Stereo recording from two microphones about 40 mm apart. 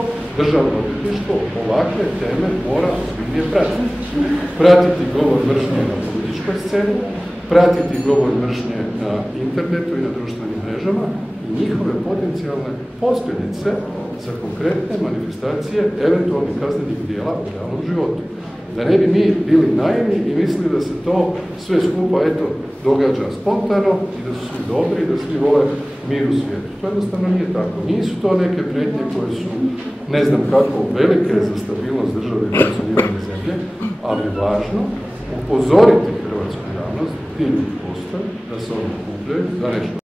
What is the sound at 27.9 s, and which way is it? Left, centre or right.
A man's voice, centre.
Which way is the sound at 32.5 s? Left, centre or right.
Left.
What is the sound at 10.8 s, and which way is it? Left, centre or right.
A man's voice, centre.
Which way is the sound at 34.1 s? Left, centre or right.
Centre.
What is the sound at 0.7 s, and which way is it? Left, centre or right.
A man's voice, centre.